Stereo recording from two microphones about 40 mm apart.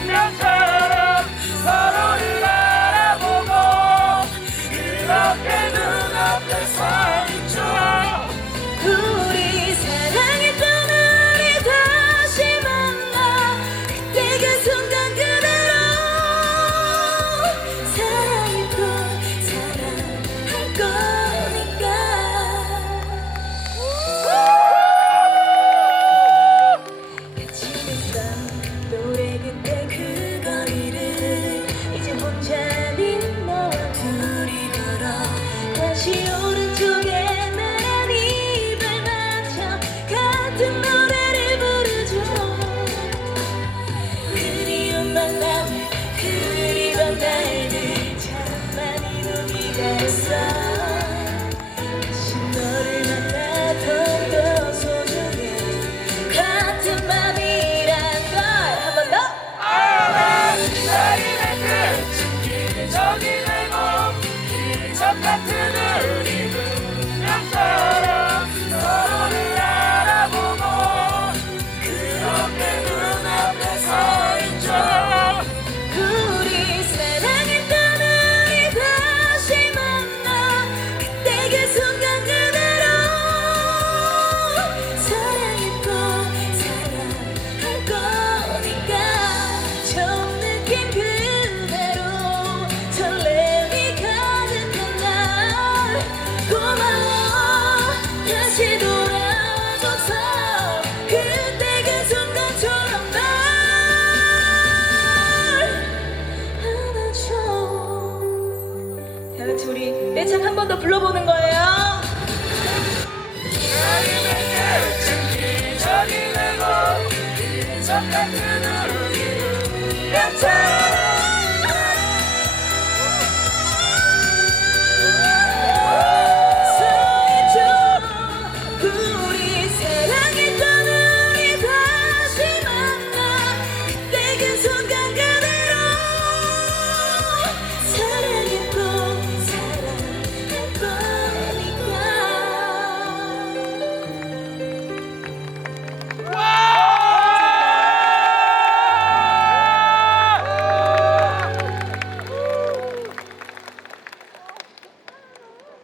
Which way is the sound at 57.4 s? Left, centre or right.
Left.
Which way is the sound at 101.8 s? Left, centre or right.
Left.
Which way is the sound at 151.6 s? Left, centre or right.
Centre.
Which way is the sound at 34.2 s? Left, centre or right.
Left.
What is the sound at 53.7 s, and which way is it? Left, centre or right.
Music, left.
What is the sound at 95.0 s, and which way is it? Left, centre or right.
Music, centre.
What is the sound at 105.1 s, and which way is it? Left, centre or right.
Music, centre.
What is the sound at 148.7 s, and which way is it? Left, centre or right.
Music, right.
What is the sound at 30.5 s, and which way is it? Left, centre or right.
Music, centre.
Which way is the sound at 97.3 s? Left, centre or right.
Left.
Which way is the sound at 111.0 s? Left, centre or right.
Centre.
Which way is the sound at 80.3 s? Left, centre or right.
Left.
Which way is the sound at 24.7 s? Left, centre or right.
Right.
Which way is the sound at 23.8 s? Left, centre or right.
Left.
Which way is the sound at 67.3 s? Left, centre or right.
Centre.